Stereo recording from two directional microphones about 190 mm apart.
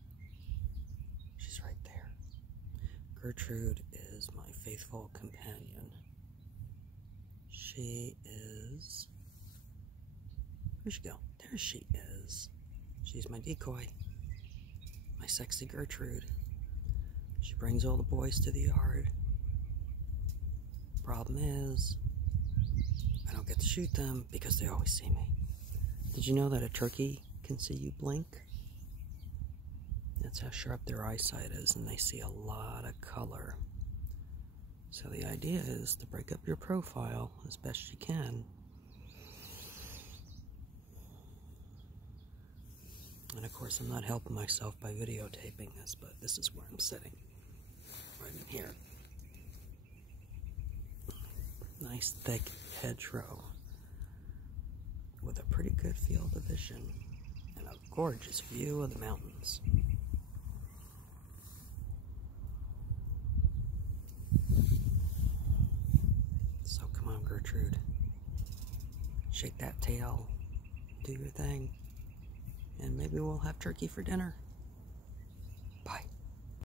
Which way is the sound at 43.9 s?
10° right (ahead or behind).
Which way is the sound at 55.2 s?
5° right (ahead or behind).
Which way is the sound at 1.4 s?
10° right (ahead or behind).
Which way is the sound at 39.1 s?
15° right (ahead or behind).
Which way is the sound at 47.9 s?
65° left (ahead or behind).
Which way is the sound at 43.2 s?
5° right (ahead or behind).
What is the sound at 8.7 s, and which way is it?
Speech, 30° right (ahead or behind).